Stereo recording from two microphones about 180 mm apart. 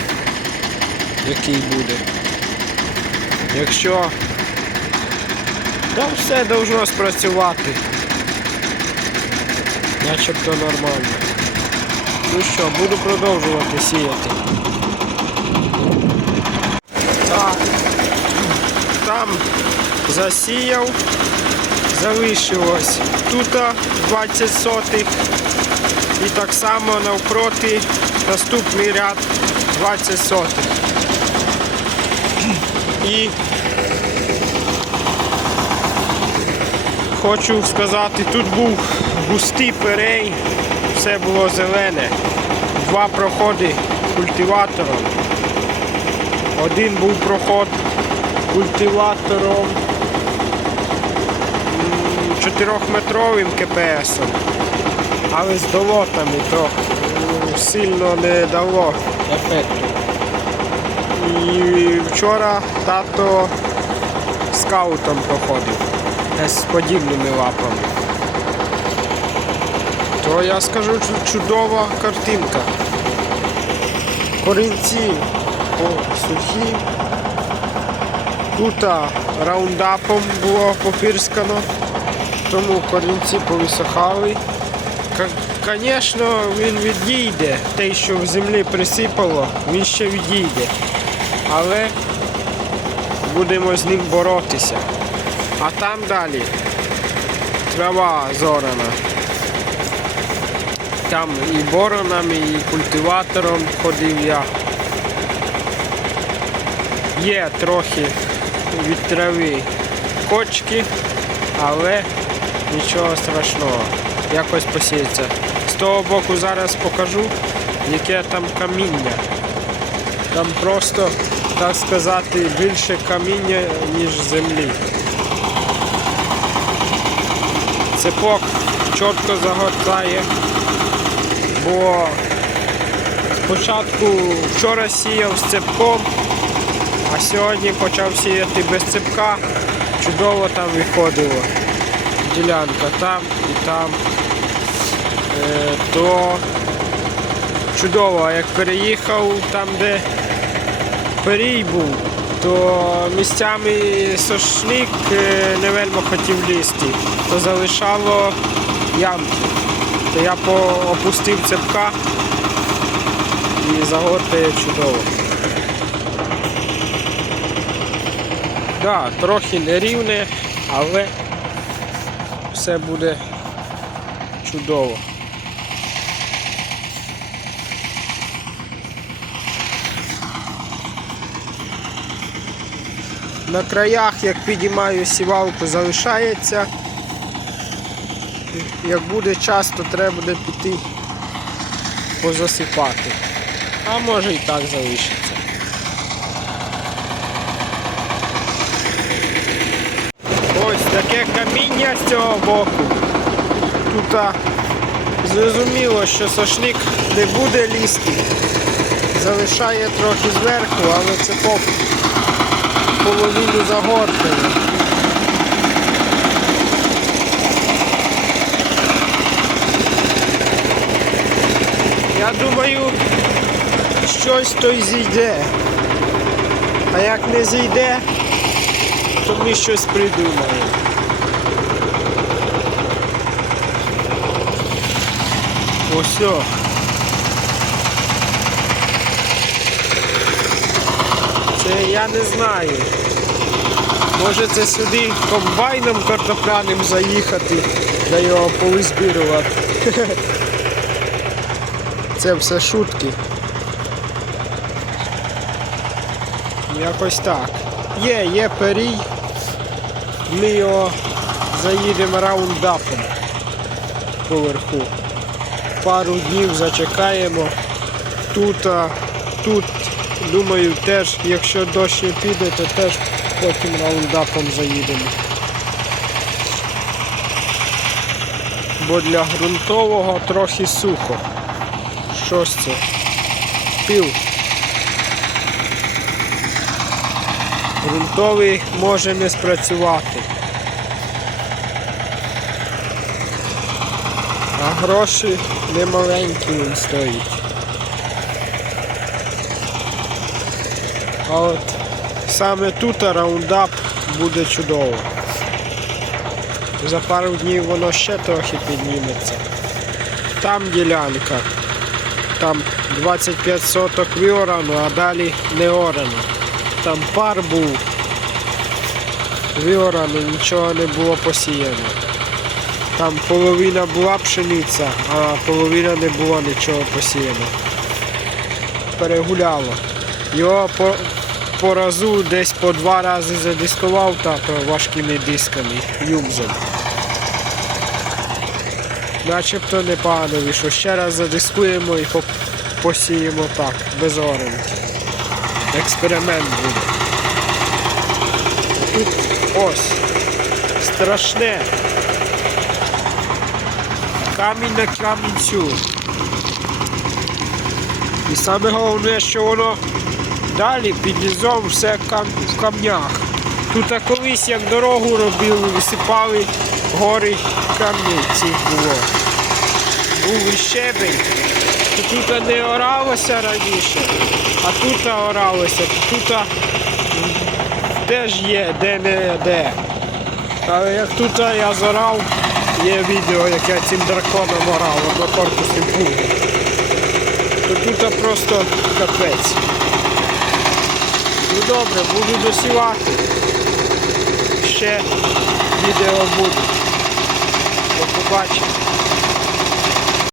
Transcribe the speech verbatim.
який буде. Якщо то все должно спрацювати. Начебто нормально. Ну що, буду продовжувати сіяти. Так, там засіяв, залишилось тут двадцять сотих і так само навпроти наступний ряд двадцять сотих. І хочу сказати, тут був густий перей, все було зелене, два проходи культиватором. Один був проход культиватором чотирьохметровим КПСом, але з долотами то сильно не дало ефекту. І вчора тато скаутом проходив з подібними лапами. То я скажу, чудова картинка. Корінці сухі. Тут раундапом було попірскано, тому корінці повисохали. Звісно, він відійде, те, що в землі присипало, він ще відійде. Але будемо з ним боротися. А там далі трава зорана. Там і боронами, і культиватором ходив я. Є трохи від трави кочки, але нічого страшного. Якось посіється. З того боку зараз покажу, яке там каміння. Там просто, так сказати, більше каміння, ніж землі. Цепок чітко загортає, бо спочатку вчора сіяв з цепком, а сьогодні почав сіяти без цепка. Чудово там виходило. Ділянка там і там. Е, то чудово, а як переїхав там, де перій був, то місцями сошник не вельми хотів лізти, то залишало ямки. То я опустив цепка і загортає чудово. Так, да, трохи нерівне, але все буде чудово. На краях, як підіймаю сівалку, залишається. Як буде час, то треба буде піти позасипати. А може і так залишиться. Ось таке каміння з цього боку. Тут Зрозуміло, що сошлік не буде лізти. Залишає трохи зверху, але це по половину загортує. Я думаю, щось то й зійде. А як не зійде, то ми щось придумаємо. Ось о. Це я не знаю. Може це сюди комбайном картопляним заїхати, да його повизбірувати. Це все шутки. Якось так. Є, є перій. Ми його заїдемо раундапом поверху. Пару днів зачекаємо. Тут, а, тут, думаю, теж, якщо дощ не піде, то теж потім раундапом заїдемо. Бо для ґрунтового трохи сухо. Що ж це? Піл. Ґрунтовий може не спрацювати. А гроші не маленькі він стоїть. А от саме тут раундап буде чудово. За пару днів воно ще трохи підніметься. Там ділянка. Там двадцять п'ять соток виорано, а далі не орано. Там пар був. Виорано, нічого не було посіяно. Там половина була пшениця, а половина не було нічого посіяно. Перегуляло. Його по, по разу десь по два рази задискував так важкими дисками, юмзом. Начебто непогано вийшло. Ще раз задискуємо і посіємо так, без оранки. Експеримент буде. Тут ось. Страшне. Камінь на камінцю. І саме головне, що воно далі під низом все в камнях. Тут колись як дорогу робили, висипали гори камінці було. Був і щебень. Тут не оралося раніше, а тут оралося. Тут теж є де-не-де. Але як тут я зорав, є відео, як я цим драконом орав, однокорпусним плугом. То тут просто капець. Ну добре, буду досівати. Ще відео буде. До побачення.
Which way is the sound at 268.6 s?
Centre (ahead or behind).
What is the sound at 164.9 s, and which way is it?
Vehicle, 50° right (ahead or behind).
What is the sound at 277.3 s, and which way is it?
Engine, 45° left (ahead or behind).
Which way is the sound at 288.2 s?
5° left (ahead or behind).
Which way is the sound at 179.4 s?
50° left (ahead or behind).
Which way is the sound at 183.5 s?
Centre (ahead or behind).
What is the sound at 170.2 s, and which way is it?
Speech, 55° left (ahead or behind).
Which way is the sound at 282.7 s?
50° left (ahead or behind).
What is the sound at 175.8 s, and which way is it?
Engine, 60° left (ahead or behind).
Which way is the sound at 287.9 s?
15° right (ahead or behind).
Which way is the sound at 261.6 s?
10° right (ahead or behind).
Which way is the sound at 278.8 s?
40° left (ahead or behind).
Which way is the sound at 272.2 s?
50° left (ahead or behind).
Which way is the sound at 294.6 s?
15° left (ahead or behind).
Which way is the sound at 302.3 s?
5° left (ahead or behind).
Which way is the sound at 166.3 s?
40° left (ahead or behind).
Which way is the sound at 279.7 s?
20° left (ahead or behind).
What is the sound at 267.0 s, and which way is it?
Speech, 10° left (ahead or behind).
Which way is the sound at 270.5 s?
15° left (ahead or behind).